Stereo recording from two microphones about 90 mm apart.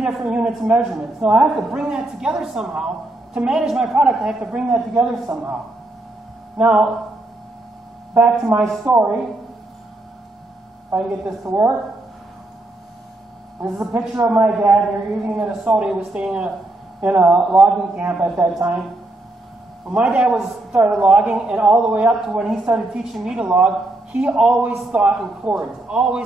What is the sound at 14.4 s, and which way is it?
A man's voice, 10° right (ahead or behind).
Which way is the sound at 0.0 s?
10° right (ahead or behind).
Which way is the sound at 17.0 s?
25° right (ahead or behind).